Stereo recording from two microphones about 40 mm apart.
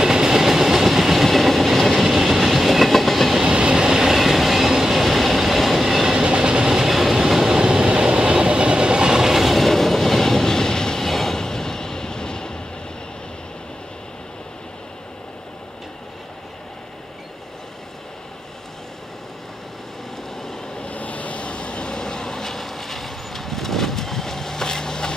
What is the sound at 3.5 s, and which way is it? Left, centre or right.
Vehicle, right.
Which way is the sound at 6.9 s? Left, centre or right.
Centre.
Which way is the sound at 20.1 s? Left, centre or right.
Centre.